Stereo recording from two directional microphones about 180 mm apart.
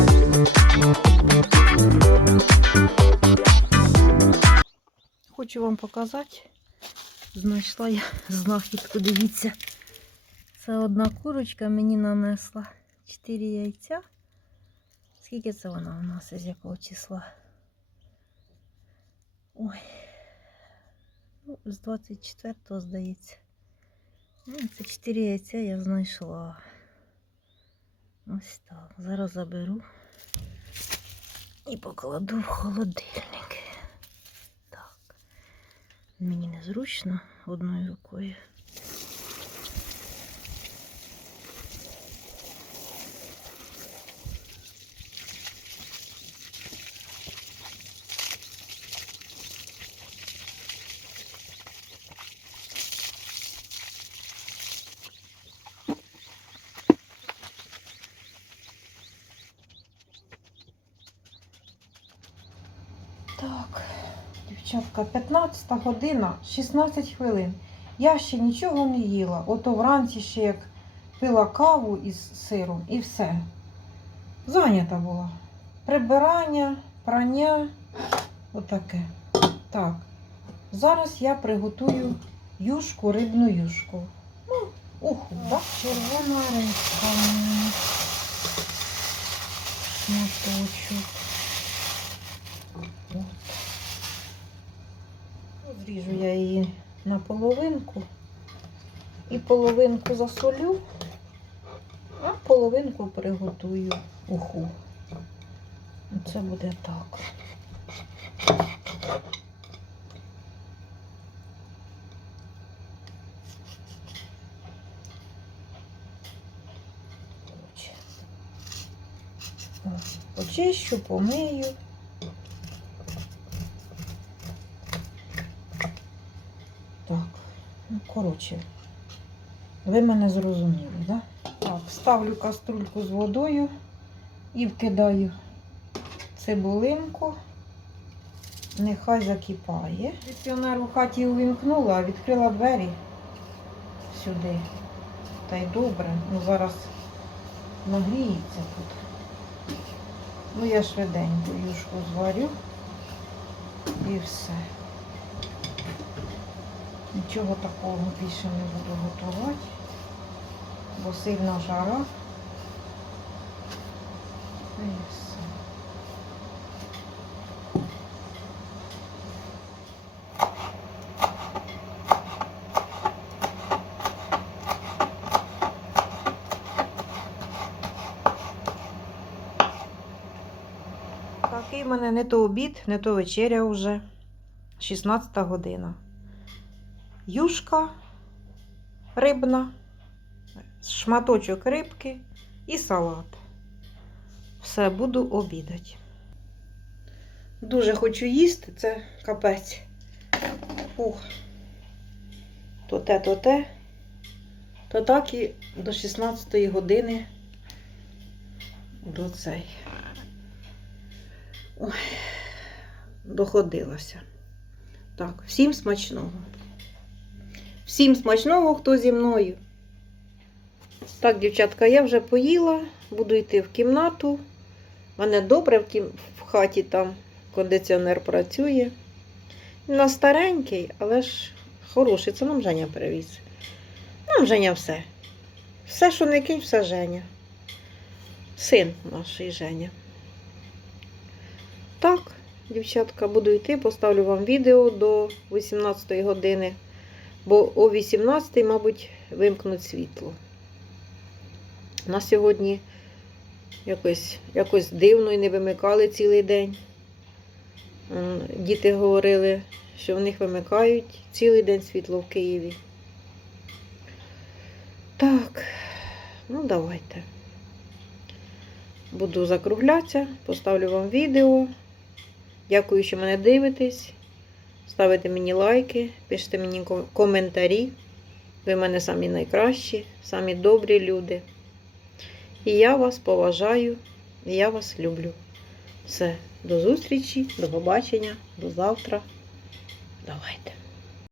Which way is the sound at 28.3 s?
10° left (ahead or behind).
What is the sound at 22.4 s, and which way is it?
Speech, 10° left (ahead or behind).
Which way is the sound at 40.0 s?
5° left (ahead or behind).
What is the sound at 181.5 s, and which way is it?
Speech, 5° left (ahead or behind).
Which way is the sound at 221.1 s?
5° right (ahead or behind).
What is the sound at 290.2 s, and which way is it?
Speech, 5° right (ahead or behind).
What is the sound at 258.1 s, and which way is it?
Speech, 5° right (ahead or behind).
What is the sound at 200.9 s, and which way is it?
Speech, centre (ahead or behind).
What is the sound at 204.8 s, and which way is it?
Speech, centre (ahead or behind).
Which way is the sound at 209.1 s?
Centre (ahead or behind).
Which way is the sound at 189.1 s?
10° left (ahead or behind).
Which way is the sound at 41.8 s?
10° left (ahead or behind).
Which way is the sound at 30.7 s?
50° left (ahead or behind).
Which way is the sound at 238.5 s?
Centre (ahead or behind).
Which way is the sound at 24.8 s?
10° left (ahead or behind).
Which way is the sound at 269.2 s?
5° right (ahead or behind).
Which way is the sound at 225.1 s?
5° right (ahead or behind).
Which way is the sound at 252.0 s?
Centre (ahead or behind).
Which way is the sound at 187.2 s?
5° left (ahead or behind).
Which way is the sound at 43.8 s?
10° left (ahead or behind).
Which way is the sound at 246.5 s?
Centre (ahead or behind).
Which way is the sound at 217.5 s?
Centre (ahead or behind).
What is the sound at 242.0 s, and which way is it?
Speech, centre (ahead or behind).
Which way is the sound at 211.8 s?
Centre (ahead or behind).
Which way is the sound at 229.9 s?
5° right (ahead or behind).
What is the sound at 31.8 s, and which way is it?
Speech, 10° left (ahead or behind).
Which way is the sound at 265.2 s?
Centre (ahead or behind).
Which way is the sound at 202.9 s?
5° left (ahead or behind).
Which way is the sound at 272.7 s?
5° right (ahead or behind).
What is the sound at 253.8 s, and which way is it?
Speech, 5° right (ahead or behind).